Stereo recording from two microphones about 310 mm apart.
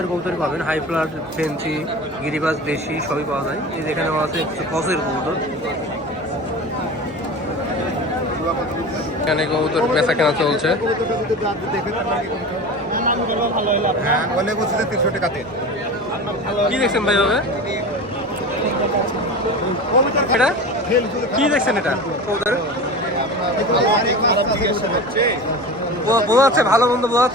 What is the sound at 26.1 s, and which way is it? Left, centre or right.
Speech, centre.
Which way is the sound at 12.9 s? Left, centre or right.
Right.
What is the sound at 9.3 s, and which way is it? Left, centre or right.
Speech, centre.